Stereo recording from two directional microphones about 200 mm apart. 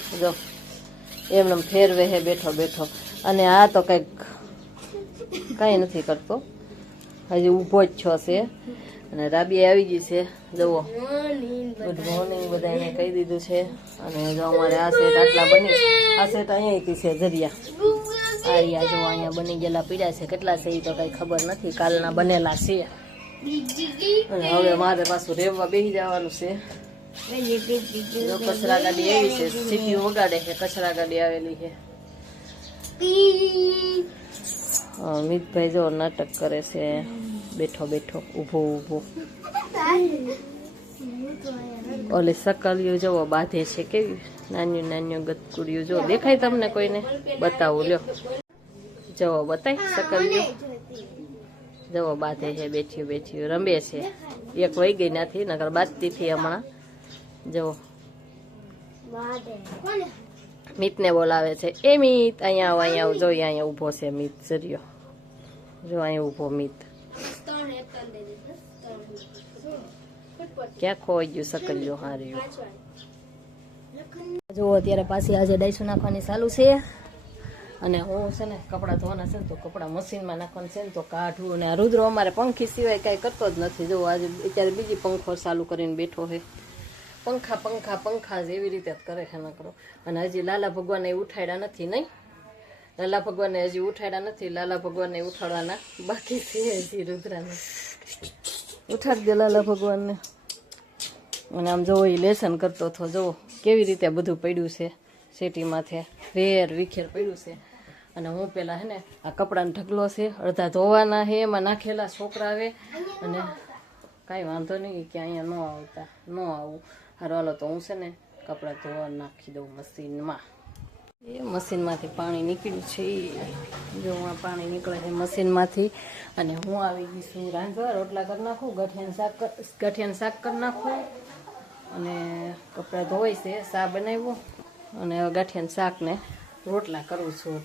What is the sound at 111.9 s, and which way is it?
Speech, 15° right (ahead or behind).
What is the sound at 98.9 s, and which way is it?
Speech, 15° right (ahead or behind).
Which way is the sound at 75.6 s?
5° left (ahead or behind).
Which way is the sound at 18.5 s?
Centre (ahead or behind).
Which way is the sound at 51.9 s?
5° left (ahead or behind).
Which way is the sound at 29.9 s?
Centre (ahead or behind).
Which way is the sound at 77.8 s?
15° right (ahead or behind).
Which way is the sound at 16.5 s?
15° left (ahead or behind).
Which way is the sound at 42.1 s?
15° left (ahead or behind).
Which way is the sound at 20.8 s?
20° right (ahead or behind).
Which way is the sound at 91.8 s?
Centre (ahead or behind).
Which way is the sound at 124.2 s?
10° right (ahead or behind).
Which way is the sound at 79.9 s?
Centre (ahead or behind).